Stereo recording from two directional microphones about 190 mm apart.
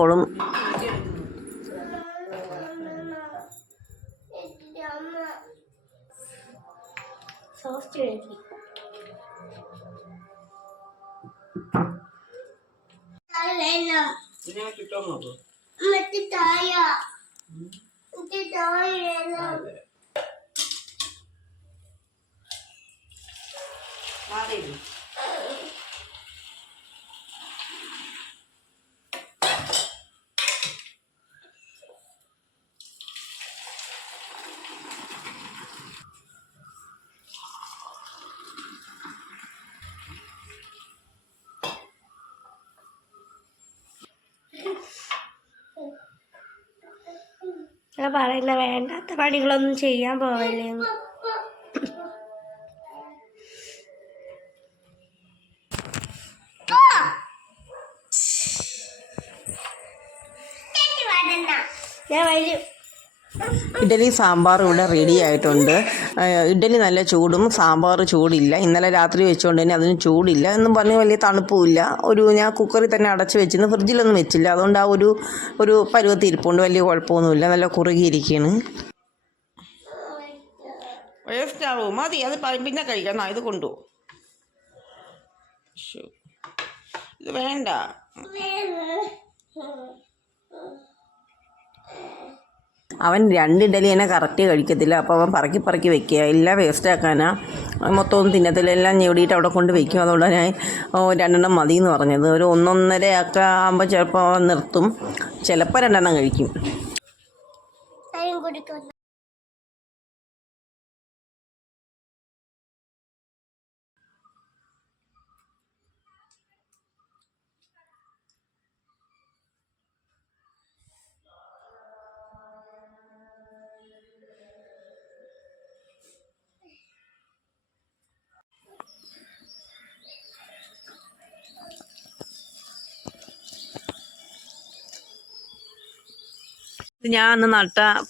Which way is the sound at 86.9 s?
10° right (ahead or behind).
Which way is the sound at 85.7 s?
10° right (ahead or behind).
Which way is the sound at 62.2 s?
5° right (ahead or behind).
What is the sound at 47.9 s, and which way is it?
A woman's voice, centre (ahead or behind).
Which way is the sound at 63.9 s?
20° left (ahead or behind).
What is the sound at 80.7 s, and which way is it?
A woman's voice, 10° right (ahead or behind).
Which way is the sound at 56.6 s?
Centre (ahead or behind).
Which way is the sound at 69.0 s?
20° left (ahead or behind).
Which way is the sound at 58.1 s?
5° left (ahead or behind).